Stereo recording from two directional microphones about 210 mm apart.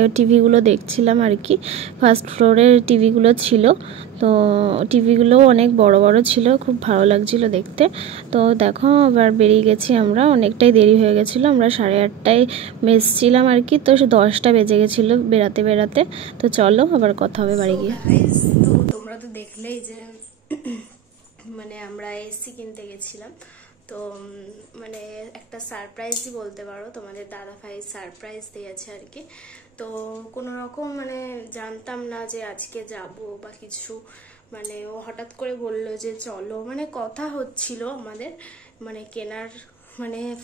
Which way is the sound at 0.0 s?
35° right (ahead or behind).